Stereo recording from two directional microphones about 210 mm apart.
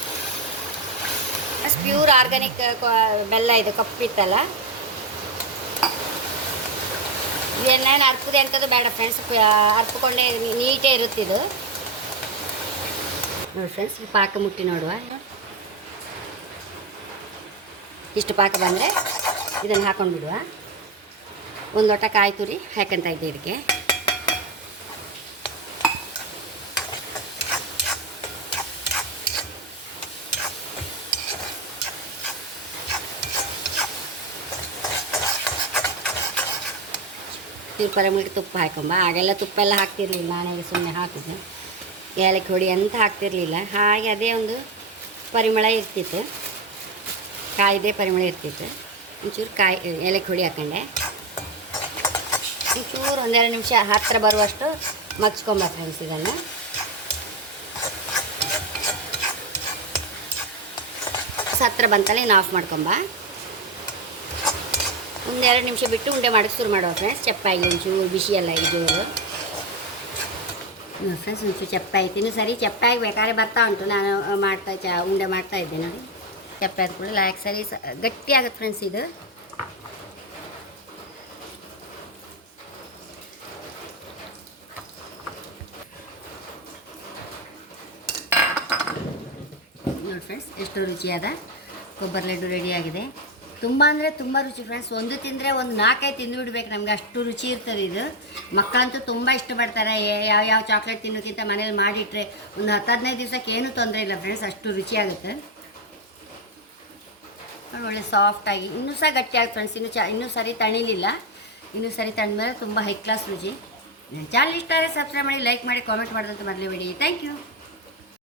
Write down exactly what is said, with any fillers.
Pure organic ಬೆಲ್ಲ ಇದು ಕಪ್ಪಿತ್ತಲ್ಲ. ಇದನ್ನೇನು ಅರ್ಪದೆ ಅಂಥದ್ದು ಬೇಡ ಫ್ರೆಂಡ್ಸ್, ಅರ್ಪಿಕೊಂಡೇ ನೀಟೇ ಇರುತ್ತಿದ್ದು ನೋಡಿ ಫ್ರೆಂಡ್ಸ್. ಪಾಕ ಮುಟ್ಟಿ ನೋಡುವ, ಇಷ್ಟು ಪಾಕ ಬಂದರೆ ಇದನ್ನು ಹಾಕೊಂಡು ಬಿಡುವ. ಒಂದು ಲೋಟ ಕಾಯಿ ತುರಿ ಹಾಕಂತ ಇದ್ದೆ ಇದಕ್ಕೆ. ಚೂರು ಮಿಟ್ಟು ತುಪ್ಪ ಹಾಕೊಂಬ. ಆಗೆಲ್ಲ ತುಪ್ಪ ಎಲ್ಲ ಹಾಕ್ತಿರ್ಲಿಲ್ಲ, ನಾನೇ ಸುಮ್ಮನೆ ಹಾಕಿದ್ದೆ. ಏಲಕ್ಕಿ ಹೊಡಿ ಅಂತ ಹಾಕ್ತಿರ್ಲಿಲ್ಲ, ಹಾಗೆ ಅದೇ ಒಂದು ಪರಿಮಳ ಇರ್ತಿತ್ತು, ಕಾಯಿದೆ ಪರಿಮಳ ಇರ್ತಿತ್ತು. ಒಂಚೂರು ಕಾಯಿ ಏಲಕ್ಕಿ ಹೊಡಿ ಹಾಕೊಂಡೆ. ಒಂಚೂರು ಒಂದೆರಡು ನಿಮಿಷ ಹತ್ತಿರ ಬರುವಷ್ಟು ಮಗ್ಸ್ಕೊಂಬ ಫ್ರೆಂಡ್ಸ್ ಇದನ್ನು. ಹತ್ತಿರ ಬಂತಲ್ಲ ಇನ್ನು ಆಫ್ ಮಾಡ್ಕೊಂಬ. ಒಂದೆರಡು ನಿಮಿಷ ಬಿಟ್ಟು ಉಂಡೆ ಮಾಡೋಕ್ಕೆ ಶುರು ಮಾಡುವ ಫ್ರೆಂಡ್ಸ್. ಚಪ್ಪಾಗಿ ಒಂಚೂರು ಬಿಸಿ ಎಲ್ಲ ಈ ಜೋರು ನೋಡಿ ಫ್ರೆಂಡ್ಸ್. ಒಂಚೂರು ಚಪ್ಪ ಆಯ್ತು, ಇನ್ನು ಸರಿ ಚಪ್ಪಾಗಿ ಬೇಕಾದ್ರೆ ಬರ್ತಾ ಉಂಟು. ನಾನು ಮಾಡ್ತಾ ಚ ಉಂಡೆ ಮಾಡ್ತಾ ಇದ್ದೆ ನೋಡಿ. ಚಪ್ಪ ಆದ ಕೂಡ ಲಾಯಕ್ ಸರಿ ಗಟ್ಟಿ ಆಗುತ್ತೆ ಫ್ರೆಂಡ್ಸ್ ಇದು. ನೋಡಿ ಫ್ರೆಂಡ್ಸ್ ಎಷ್ಟು ರುಚಿಯಾದ ಕೊಬ್ಬರಿ ಲಡ್ಡು ರೆಡಿಯಾಗಿದೆ. ತುಂಬ ಅಂದರೆ ತುಂಬ ರುಚಿ ಫ್ರೆಂಡ್ಸ್. ಒಂದು ತಿಂದರೆ ಒಂದು ನಾಲ್ಕೈದು ತಿಂದು ಬಿಡ್ಬೇಕು, ನಮಗೆ ಅಷ್ಟು ರುಚಿ ಇರ್ತದೆ ಇದು. ಮಕ್ಕಳಂತೂ ತುಂಬ ಇಷ್ಟಪಡ್ತಾರೆ. ಯಾವ ಯಾವ ಚಾಕ್ಲೇಟ್ ತಿನ್ನೋಕ್ಕಿಂತ ಮನೇಲಿ ಮಾಡಿಟ್ರೆ ಒಂದು ಹತ್ತು ಹದಿನೈದು ದಿವಸಕ್ಕೆ ಏನೂ ತೊಂದರೆ ಇಲ್ಲ ಫ್ರೆಂಡ್ಸ್, ಅಷ್ಟು ರುಚಿಯಾಗುತ್ತೆ. ಒಳ್ಳೆ ಸಾಫ್ಟಾಗಿ ಇನ್ನೂ ಸಹ ಗಟ್ಟಿ ಆಗುತ್ತೆ ಫ್ರೆಂಡ್ಸ್. ಇನ್ನೂ ಚ ಇನ್ನೂ ಸರಿ ತಣಿಲಿಲ್ಲ, ಇನ್ನೂ ಸರಿ ತಣ್ಮೇಲೆ ತುಂಬ ಹೈ ಕ್ಲಾಸ್ ರುಚಿ. ಚಾನಲ್ ಇಷ್ಟ ಆದರೆ ಸಬ್ಸ್ಕ್ರೈಬ್ ಮಾಡಿ, ಲೈಕ್ ಮಾಡಿ, ಕಾಮೆಂಟ್ ಮಾಡೋದಂತ ಮರಲೇಬೇಡಿ. Thank you.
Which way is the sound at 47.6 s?
35° right (ahead or behind).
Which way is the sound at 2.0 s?
35° right (ahead or behind).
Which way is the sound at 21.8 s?
30° right (ahead or behind).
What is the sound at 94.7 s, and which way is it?
A woman's voice, 50° left (ahead or behind).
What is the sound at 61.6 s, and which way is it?
A woman's voice, 35° right (ahead or behind).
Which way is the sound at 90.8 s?
50° left (ahead or behind).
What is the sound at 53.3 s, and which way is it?
Stir, 20° right (ahead or behind).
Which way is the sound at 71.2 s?
50° left (ahead or behind).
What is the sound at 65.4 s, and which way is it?
Stir, 25° right (ahead or behind).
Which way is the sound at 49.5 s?
35° right (ahead or behind).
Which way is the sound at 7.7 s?
25° right (ahead or behind).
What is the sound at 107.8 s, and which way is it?
A woman's voice, 55° left (ahead or behind).